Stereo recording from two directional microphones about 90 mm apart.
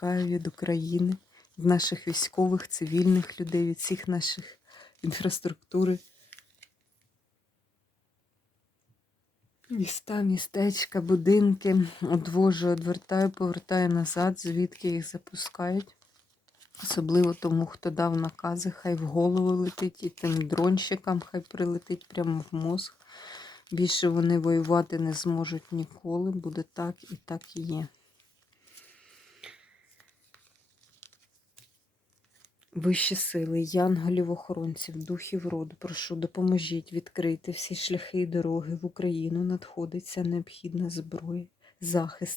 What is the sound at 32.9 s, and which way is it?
Speech, 15° left (ahead or behind).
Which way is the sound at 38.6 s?
80° left.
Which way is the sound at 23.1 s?
50° left (ahead or behind).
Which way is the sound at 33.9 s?
70° left (ahead or behind).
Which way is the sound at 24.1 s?
60° left (ahead or behind).